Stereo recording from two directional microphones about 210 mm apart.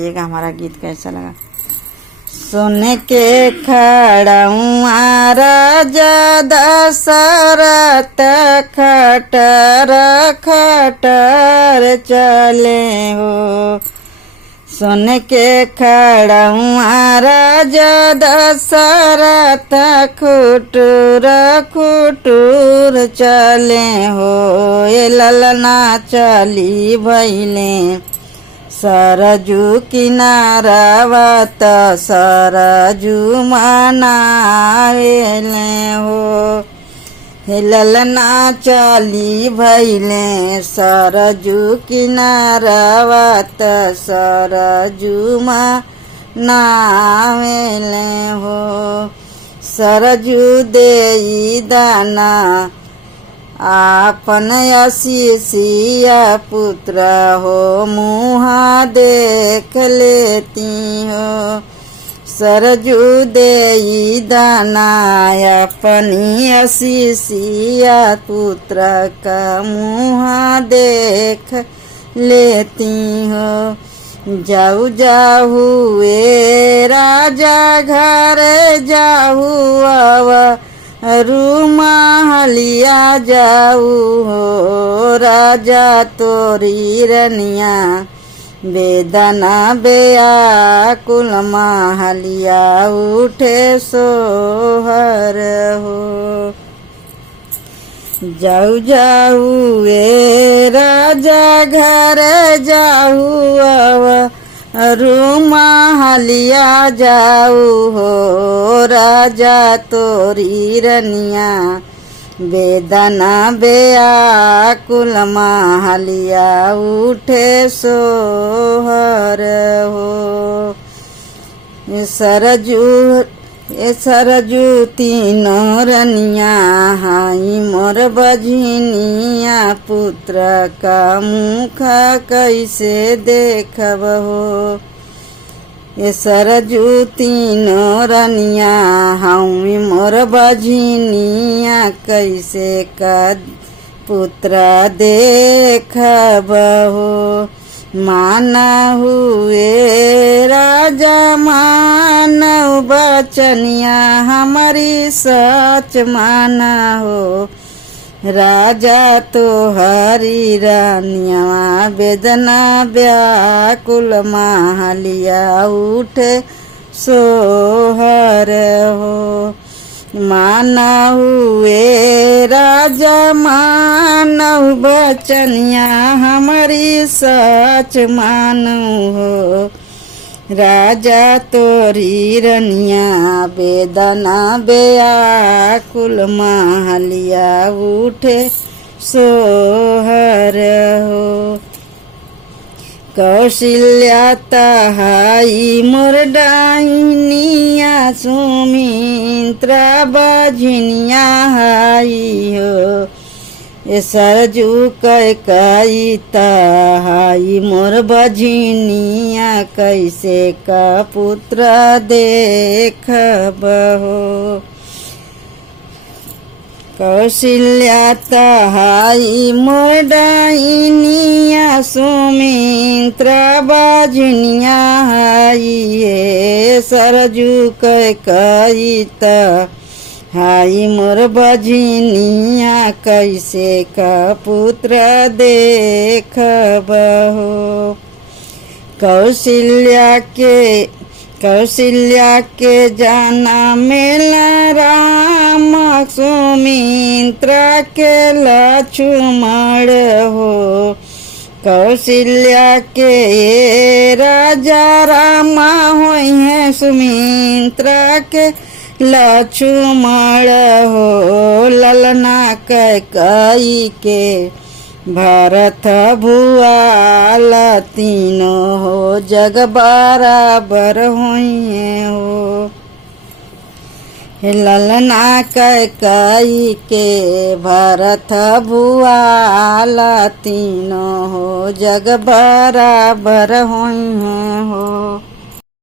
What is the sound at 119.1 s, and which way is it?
Mantra, 20° right (ahead or behind).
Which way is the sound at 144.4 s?
25° right (ahead or behind).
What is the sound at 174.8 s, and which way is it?
Music, 35° right (ahead or behind).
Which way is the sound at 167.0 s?
25° right (ahead or behind).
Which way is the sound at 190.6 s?
40° right (ahead or behind).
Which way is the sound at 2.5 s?
20° right (ahead or behind).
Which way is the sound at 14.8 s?
30° right (ahead or behind).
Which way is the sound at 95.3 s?
15° right (ahead or behind).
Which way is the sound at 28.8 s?
25° right (ahead or behind).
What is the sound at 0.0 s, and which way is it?
A woman's voice, 15° right (ahead or behind).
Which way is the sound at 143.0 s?
25° right (ahead or behind).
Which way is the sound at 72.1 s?
20° right (ahead or behind).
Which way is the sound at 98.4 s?
25° right (ahead or behind).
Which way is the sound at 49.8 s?
20° right (ahead or behind).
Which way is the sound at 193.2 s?
40° right (ahead or behind).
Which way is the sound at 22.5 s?
20° right (ahead or behind).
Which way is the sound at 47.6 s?
20° right (ahead or behind).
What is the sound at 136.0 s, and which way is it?
Music, 25° right (ahead or behind).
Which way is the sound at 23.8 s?
25° right (ahead or behind).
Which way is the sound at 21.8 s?
Centre (ahead or behind).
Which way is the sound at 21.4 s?
25° right (ahead or behind).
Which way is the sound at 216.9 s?
40° right (ahead or behind).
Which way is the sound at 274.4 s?
40° right (ahead or behind).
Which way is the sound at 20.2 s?
5° right (ahead or behind).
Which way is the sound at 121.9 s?
20° right (ahead or behind).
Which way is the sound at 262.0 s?
35° right (ahead or behind).